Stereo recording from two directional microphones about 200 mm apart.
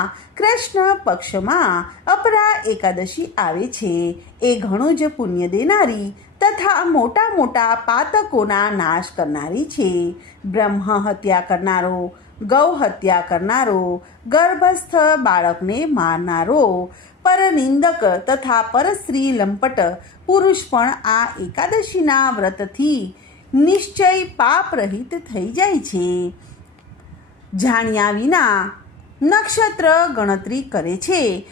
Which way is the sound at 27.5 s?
20° left (ahead or behind).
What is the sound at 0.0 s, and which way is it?
Speech, 25° left (ahead or behind).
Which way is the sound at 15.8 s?
25° left (ahead or behind).